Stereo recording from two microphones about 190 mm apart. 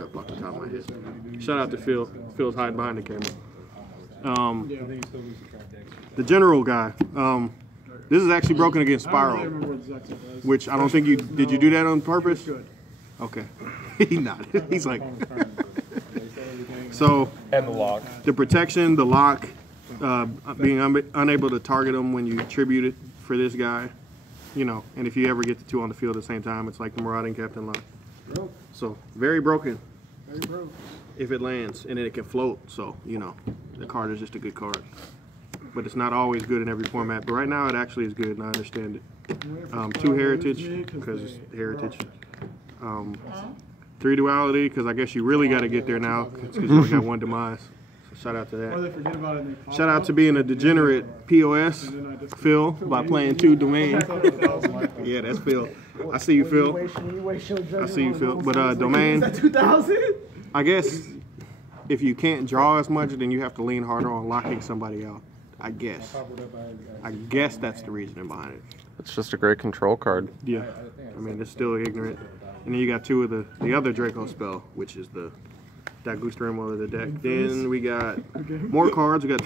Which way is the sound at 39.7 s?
10° right (ahead or behind).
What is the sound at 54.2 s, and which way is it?
Speech, 65° right (ahead or behind).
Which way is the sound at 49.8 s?
5° right (ahead or behind).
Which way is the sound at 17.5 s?
20° left (ahead or behind).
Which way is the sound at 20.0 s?
10° right (ahead or behind).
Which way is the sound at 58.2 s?
20° right (ahead or behind).